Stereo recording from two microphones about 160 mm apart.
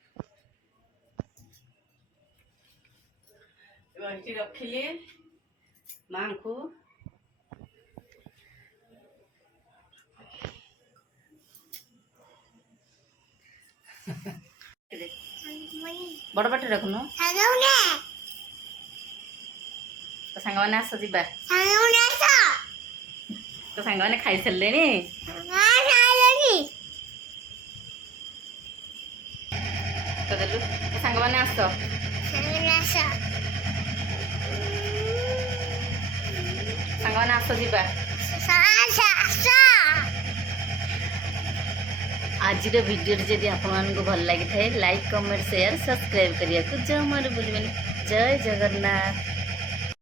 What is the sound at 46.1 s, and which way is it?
Speech, centre (ahead or behind).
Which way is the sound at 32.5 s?
20° left (ahead or behind).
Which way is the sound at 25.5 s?
Centre (ahead or behind).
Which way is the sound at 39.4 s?
25° left (ahead or behind).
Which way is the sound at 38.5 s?
5° left (ahead or behind).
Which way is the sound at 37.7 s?
10° right (ahead or behind).